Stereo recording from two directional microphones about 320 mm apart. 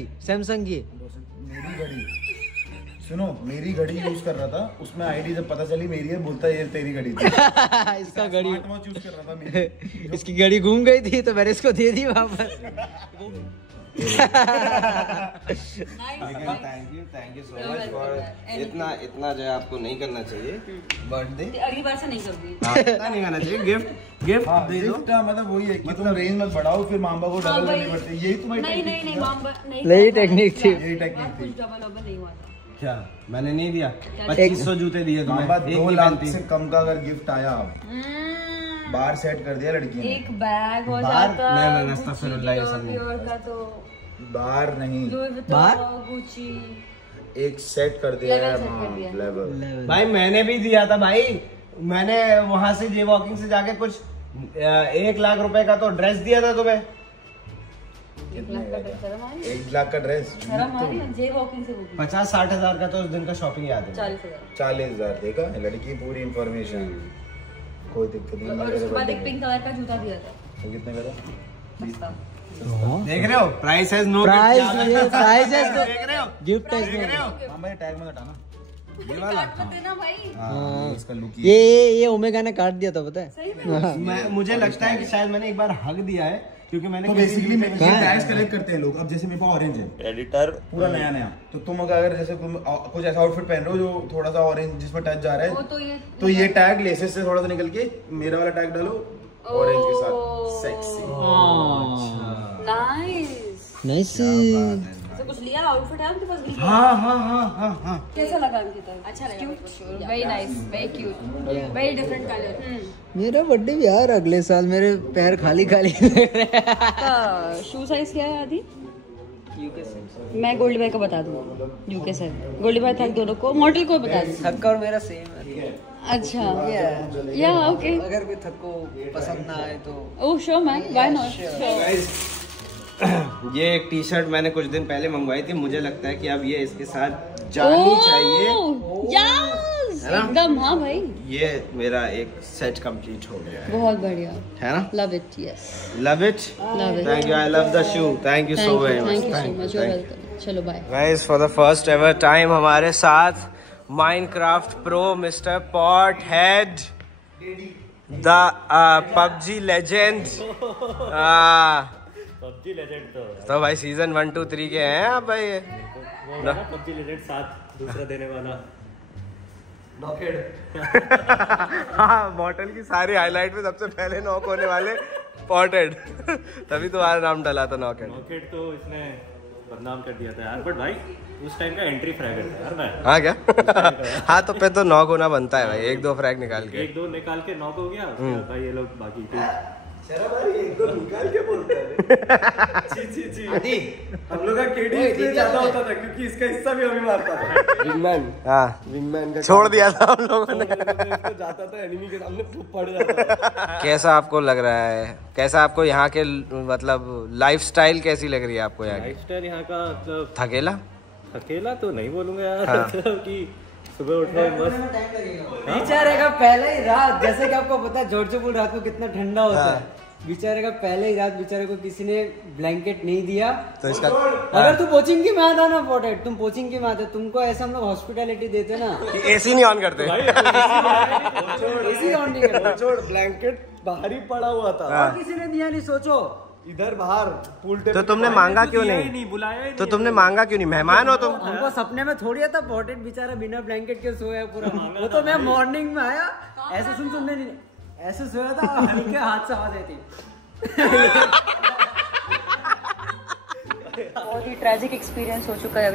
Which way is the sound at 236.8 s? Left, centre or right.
Centre.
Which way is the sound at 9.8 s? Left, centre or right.
Centre.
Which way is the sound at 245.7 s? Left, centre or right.
Centre.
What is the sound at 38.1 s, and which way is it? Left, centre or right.
Cat, centre.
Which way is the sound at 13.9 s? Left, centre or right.
Centre.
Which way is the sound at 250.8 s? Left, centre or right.
Centre.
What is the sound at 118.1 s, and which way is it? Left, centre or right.
A man's voice, left.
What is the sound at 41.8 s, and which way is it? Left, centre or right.
A man's voice, left.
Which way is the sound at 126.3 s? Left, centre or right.
Centre.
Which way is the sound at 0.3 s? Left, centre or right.
Centre.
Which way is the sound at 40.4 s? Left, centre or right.
Centre.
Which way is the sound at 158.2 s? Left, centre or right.
Centre.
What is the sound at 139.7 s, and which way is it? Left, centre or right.
A woman's voice, centre.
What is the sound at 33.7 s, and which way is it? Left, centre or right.
A man's voice, centre.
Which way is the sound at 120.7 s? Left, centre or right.
Left.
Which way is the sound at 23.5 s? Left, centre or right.
Centre.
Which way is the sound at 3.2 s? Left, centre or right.
Centre.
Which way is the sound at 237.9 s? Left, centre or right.
Centre.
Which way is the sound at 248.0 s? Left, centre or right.
Centre.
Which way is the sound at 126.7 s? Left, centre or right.
Centre.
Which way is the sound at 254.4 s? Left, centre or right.
Centre.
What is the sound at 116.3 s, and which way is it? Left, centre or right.
Speech, centre.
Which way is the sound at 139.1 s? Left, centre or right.
Centre.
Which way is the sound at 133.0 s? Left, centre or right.
Centre.